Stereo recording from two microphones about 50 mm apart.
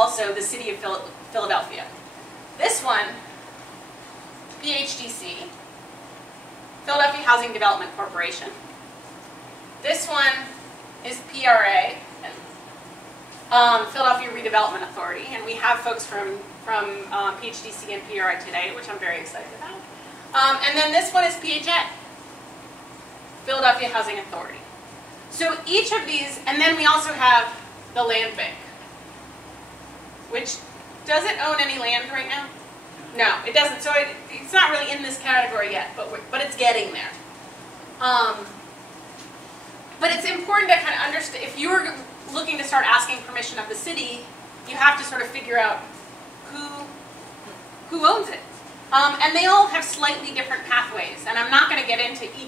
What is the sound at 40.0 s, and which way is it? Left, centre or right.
A woman's voice, centre.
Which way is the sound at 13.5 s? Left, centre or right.
Centre.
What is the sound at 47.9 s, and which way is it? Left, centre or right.
A woman's voice, centre.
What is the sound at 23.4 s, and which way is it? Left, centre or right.
A woman's voice, centre.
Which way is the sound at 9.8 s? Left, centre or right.
Centre.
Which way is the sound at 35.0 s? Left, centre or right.
Centre.